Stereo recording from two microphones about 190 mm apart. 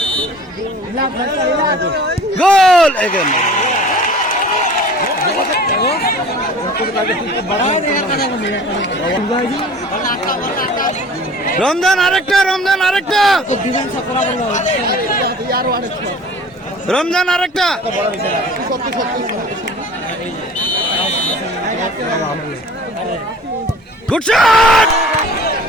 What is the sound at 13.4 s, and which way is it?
Chatter, 40° left (ahead or behind).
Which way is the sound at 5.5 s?
55° left (ahead or behind).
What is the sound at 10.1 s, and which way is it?
Speech, 45° left (ahead or behind).